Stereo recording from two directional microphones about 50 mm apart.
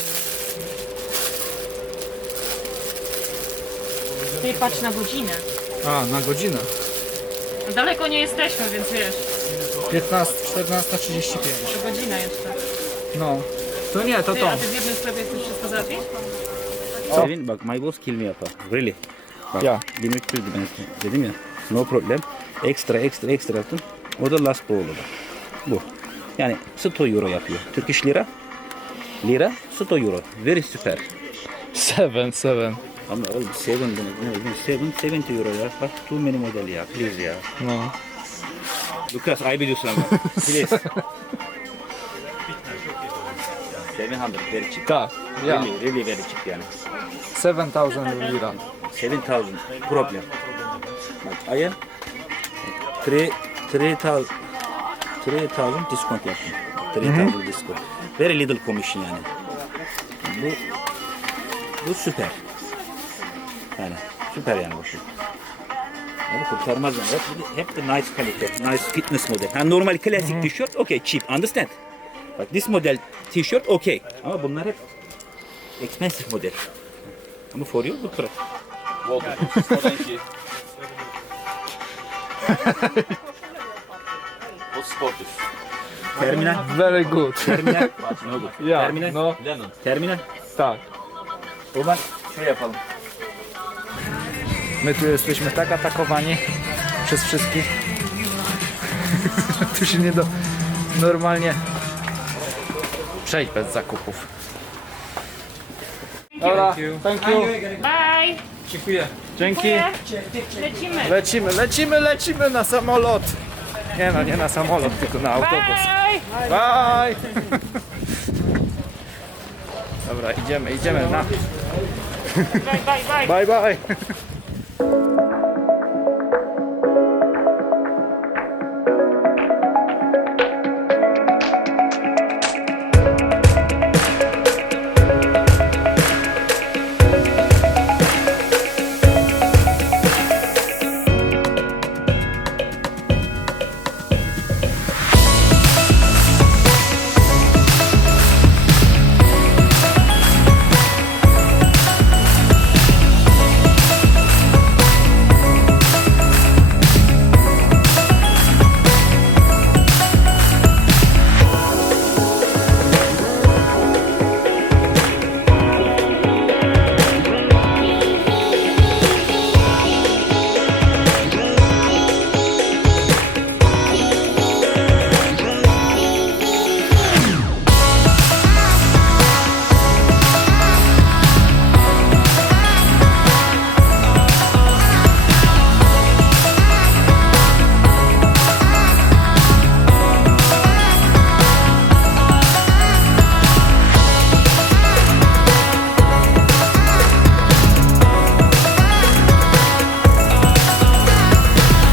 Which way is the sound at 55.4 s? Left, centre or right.
Right.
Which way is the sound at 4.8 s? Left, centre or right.
Centre.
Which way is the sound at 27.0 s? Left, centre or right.
Right.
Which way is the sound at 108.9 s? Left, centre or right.
Centre.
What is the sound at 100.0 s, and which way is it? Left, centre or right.
Speech, right.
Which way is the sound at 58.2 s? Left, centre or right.
Centre.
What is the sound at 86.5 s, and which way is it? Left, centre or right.
Speech, centre.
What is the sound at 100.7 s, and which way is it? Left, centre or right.
Music, left.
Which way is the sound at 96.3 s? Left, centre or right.
Left.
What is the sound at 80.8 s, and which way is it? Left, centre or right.
Music, centre.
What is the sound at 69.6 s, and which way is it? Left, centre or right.
Speech, centre.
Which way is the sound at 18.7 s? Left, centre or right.
Right.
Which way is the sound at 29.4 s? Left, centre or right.
Right.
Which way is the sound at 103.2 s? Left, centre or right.
Centre.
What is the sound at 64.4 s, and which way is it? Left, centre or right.
Speech, centre.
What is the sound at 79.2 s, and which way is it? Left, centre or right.
Speech, centre.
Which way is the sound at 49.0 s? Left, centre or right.
Centre.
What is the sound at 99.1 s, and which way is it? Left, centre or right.
Speech, centre.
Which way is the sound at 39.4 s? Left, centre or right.
Centre.